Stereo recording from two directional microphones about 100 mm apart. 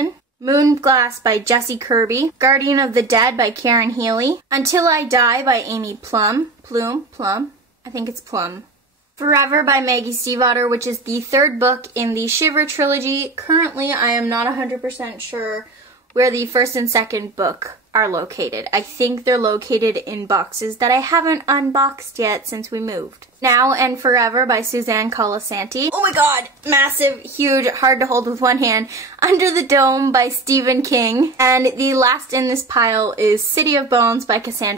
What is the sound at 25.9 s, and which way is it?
A woman's voice, 20° right (ahead or behind).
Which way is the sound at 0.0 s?
35° right (ahead or behind).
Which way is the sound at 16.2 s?
30° right (ahead or behind).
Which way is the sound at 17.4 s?
30° right (ahead or behind).